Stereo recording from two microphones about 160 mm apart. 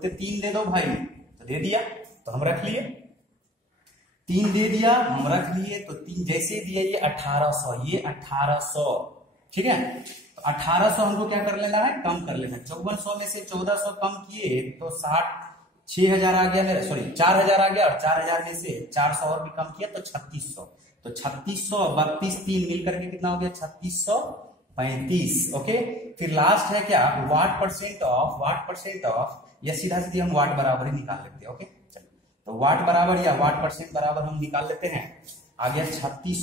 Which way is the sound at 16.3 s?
40° right (ahead or behind).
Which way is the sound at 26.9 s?
35° right (ahead or behind).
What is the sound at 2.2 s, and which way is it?
A man's voice, 45° right (ahead or behind).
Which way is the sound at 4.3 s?
30° right (ahead or behind).